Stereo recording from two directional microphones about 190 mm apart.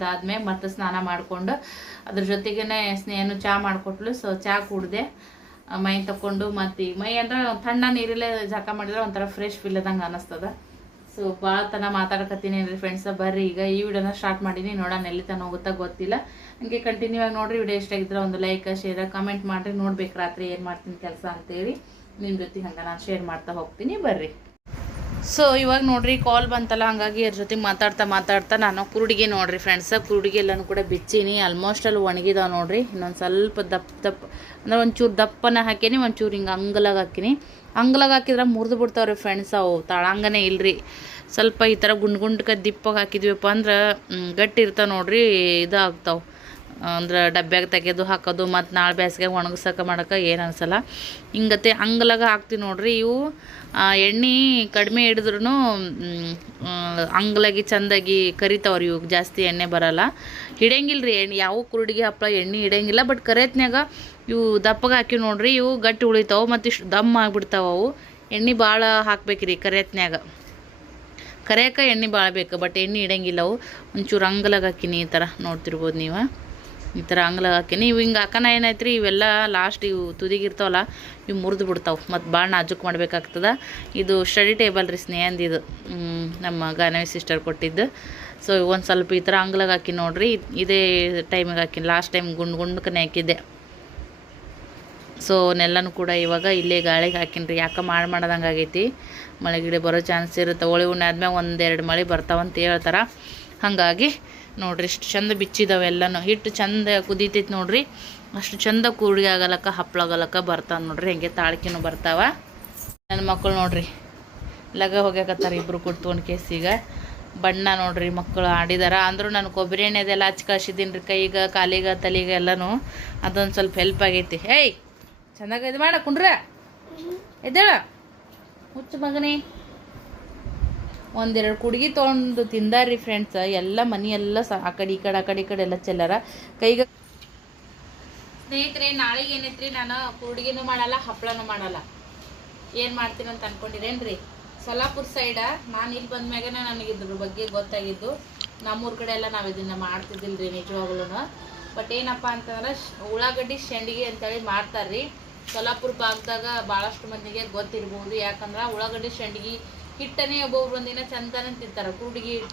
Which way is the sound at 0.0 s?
Centre (ahead or behind).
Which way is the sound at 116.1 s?
5° right (ahead or behind).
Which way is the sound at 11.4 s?
Centre (ahead or behind).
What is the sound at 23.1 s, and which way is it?
A woman's voice, 10° left (ahead or behind).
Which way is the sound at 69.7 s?
5° left (ahead or behind).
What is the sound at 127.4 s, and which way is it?
A woman's voice, 15° right (ahead or behind).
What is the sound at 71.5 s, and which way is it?
A woman's voice, 5° left (ahead or behind).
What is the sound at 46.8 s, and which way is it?
Speech, centre (ahead or behind).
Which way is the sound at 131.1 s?
20° right (ahead or behind).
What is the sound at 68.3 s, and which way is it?
Speech, 25° left (ahead or behind).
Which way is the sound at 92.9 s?
5° left (ahead or behind).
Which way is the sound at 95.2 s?
Centre (ahead or behind).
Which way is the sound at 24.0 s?
5° right (ahead or behind).